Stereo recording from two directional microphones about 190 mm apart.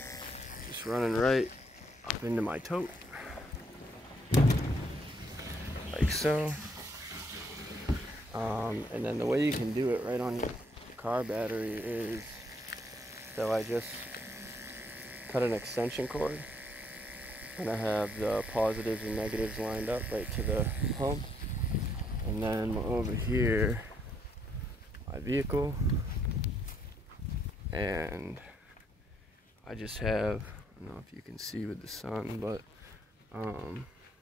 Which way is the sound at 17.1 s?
10° right (ahead or behind).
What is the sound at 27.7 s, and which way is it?
Speech, 20° right (ahead or behind).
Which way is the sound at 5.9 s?
Centre (ahead or behind).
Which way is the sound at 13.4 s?
Centre (ahead or behind).